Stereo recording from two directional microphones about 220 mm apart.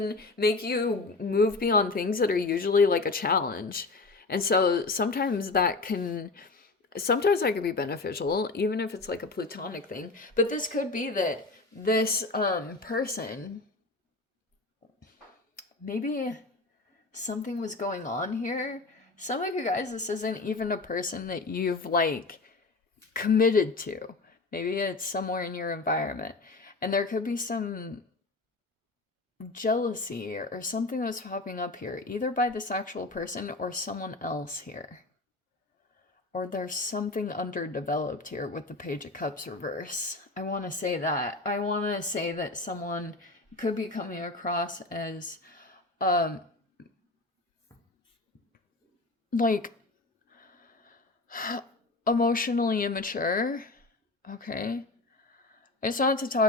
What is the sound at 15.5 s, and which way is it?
Speech, 35° left (ahead or behind).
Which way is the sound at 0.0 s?
45° left (ahead or behind).